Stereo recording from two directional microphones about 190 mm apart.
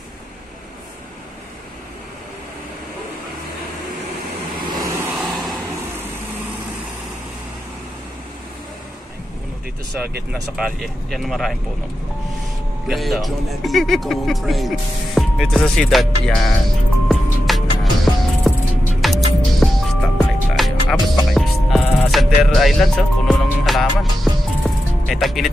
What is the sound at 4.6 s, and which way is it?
Vehicle, 20° right (ahead or behind).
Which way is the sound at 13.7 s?
Centre (ahead or behind).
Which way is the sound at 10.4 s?
5° right (ahead or behind).